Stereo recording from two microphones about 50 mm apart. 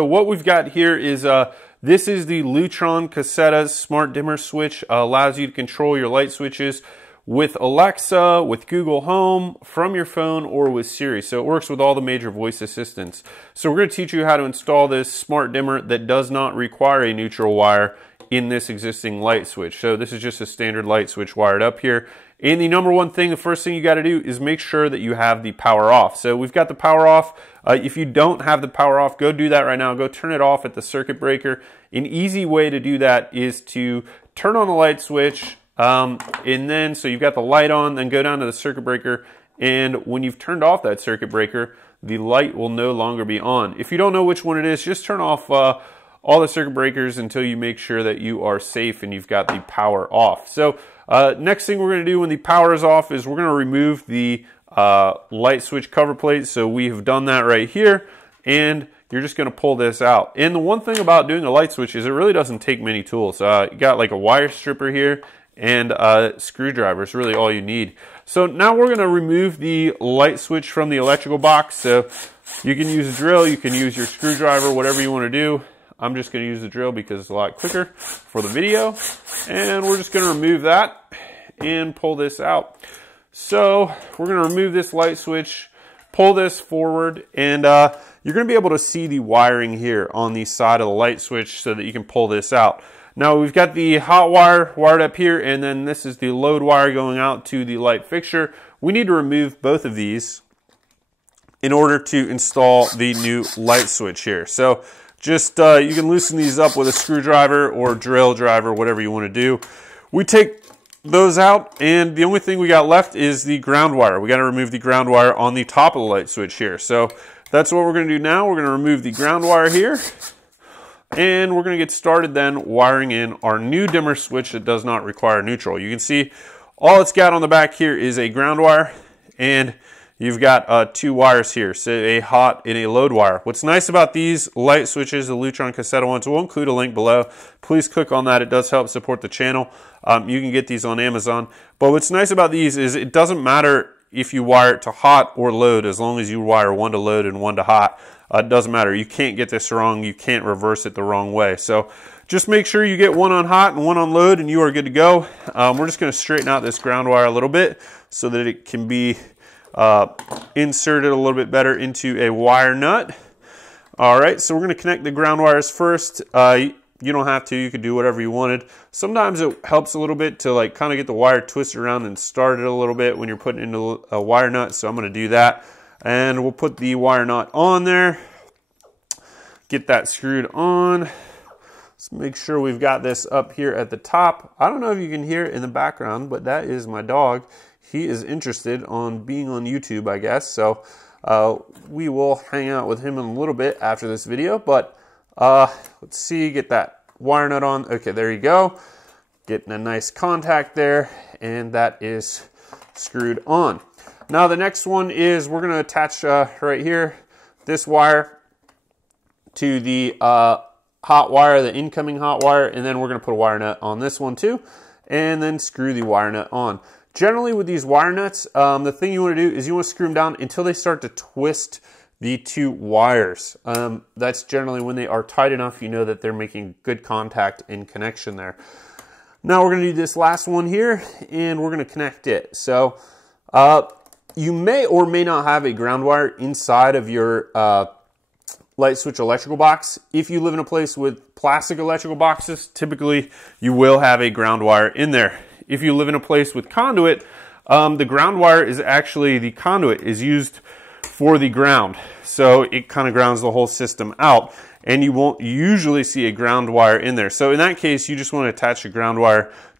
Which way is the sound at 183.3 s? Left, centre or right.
Right.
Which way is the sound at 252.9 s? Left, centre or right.
Centre.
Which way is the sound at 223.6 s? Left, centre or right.
Centre.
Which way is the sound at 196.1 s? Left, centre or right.
Centre.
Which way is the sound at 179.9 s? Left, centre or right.
Right.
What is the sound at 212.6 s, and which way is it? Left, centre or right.
Speech, right.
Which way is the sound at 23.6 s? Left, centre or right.
Right.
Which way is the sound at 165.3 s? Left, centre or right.
Centre.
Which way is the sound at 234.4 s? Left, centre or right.
Centre.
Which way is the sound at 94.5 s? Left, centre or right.
Centre.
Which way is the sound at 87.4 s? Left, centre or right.
Centre.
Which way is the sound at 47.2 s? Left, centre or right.
Right.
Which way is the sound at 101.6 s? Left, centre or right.
Centre.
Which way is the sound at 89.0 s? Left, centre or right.
Right.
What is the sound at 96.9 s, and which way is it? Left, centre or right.
Speech, centre.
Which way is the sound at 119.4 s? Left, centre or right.
Right.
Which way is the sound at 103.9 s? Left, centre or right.
Centre.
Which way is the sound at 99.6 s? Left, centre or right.
Centre.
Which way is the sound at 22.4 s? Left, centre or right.
Right.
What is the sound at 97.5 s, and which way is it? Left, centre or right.
Speech, right.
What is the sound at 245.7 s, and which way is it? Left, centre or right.
Speech, right.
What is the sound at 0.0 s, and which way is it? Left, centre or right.
Speech, right.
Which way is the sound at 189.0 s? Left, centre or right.
Centre.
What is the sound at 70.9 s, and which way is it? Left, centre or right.
Speech, right.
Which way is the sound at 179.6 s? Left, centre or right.
Centre.